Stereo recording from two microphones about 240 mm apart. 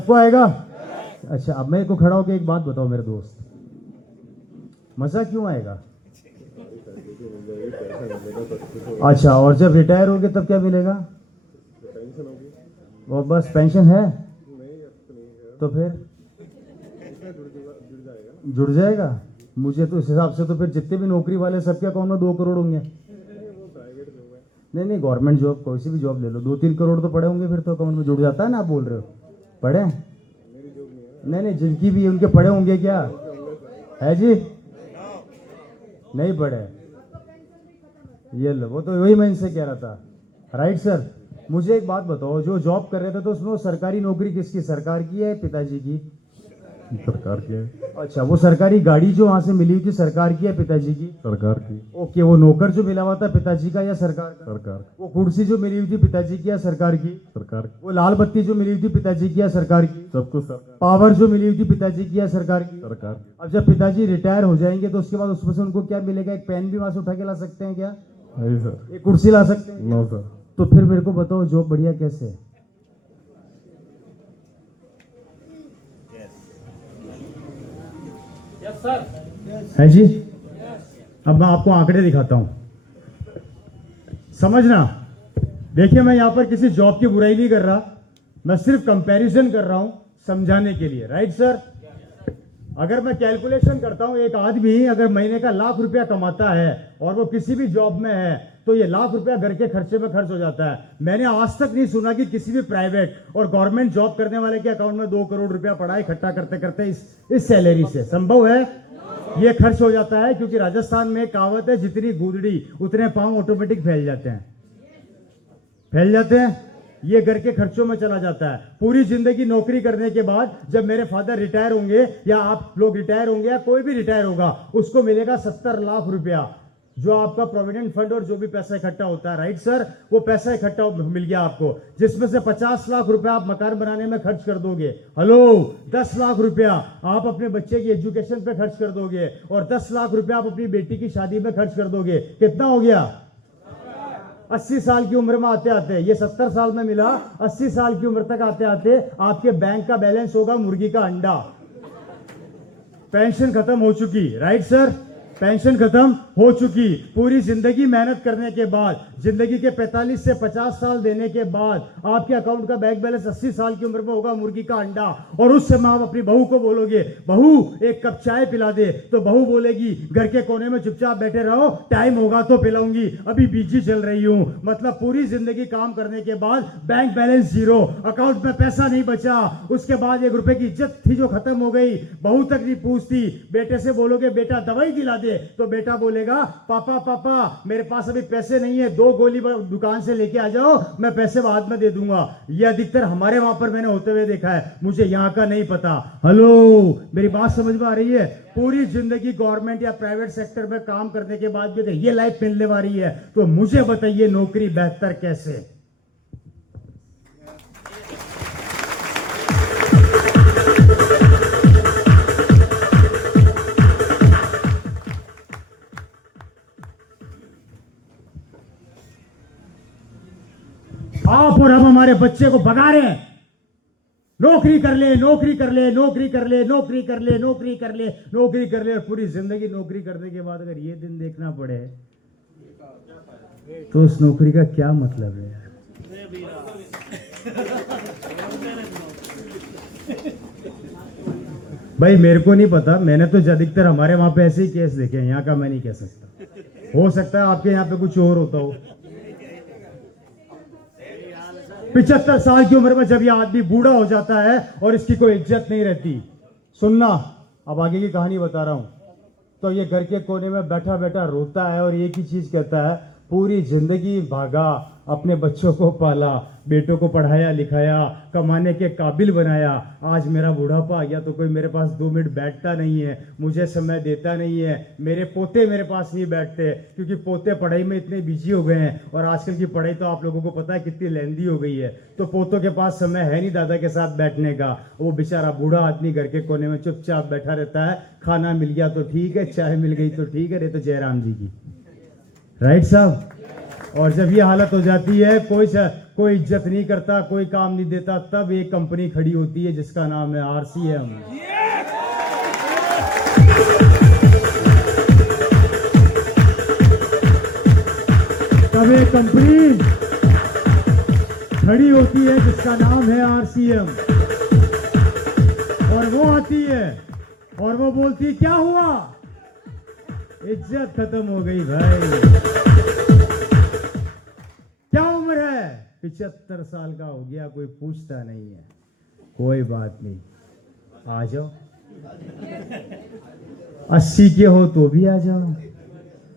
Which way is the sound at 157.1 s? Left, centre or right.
Left.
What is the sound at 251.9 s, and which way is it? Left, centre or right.
A man's voice, left.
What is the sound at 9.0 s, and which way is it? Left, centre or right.
A man's voice, centre.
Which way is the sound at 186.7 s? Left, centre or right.
Left.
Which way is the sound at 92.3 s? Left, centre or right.
Left.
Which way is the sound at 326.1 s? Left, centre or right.
Left.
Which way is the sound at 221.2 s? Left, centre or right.
Left.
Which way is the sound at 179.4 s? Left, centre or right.
Left.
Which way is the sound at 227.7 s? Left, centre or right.
Left.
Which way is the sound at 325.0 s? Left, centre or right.
Left.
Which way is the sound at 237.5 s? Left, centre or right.
Right.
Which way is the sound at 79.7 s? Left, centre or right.
Left.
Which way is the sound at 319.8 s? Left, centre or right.
Left.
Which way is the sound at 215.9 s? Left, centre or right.
Centre.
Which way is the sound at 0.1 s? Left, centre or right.
Centre.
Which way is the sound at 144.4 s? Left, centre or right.
Left.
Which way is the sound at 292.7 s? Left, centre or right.
Left.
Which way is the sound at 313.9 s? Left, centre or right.
Left.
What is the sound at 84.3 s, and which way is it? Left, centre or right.
A man's voice, left.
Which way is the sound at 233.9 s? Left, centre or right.
Left.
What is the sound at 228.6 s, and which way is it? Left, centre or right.
A man's voice, left.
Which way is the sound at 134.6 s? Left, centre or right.
Left.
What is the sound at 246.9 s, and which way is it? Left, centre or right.
A man's voice, left.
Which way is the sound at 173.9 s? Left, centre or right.
Left.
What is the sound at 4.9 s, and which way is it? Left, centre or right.
A man's voice, centre.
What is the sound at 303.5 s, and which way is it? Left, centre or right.
Music, left.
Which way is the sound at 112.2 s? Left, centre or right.
Left.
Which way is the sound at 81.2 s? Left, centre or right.
Left.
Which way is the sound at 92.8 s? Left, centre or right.
Left.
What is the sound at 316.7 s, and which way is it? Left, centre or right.
A man's voice, left.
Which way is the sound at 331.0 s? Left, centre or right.
Left.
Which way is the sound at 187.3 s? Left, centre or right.
Left.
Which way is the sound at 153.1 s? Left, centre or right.
Left.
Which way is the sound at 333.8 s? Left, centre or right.
Left.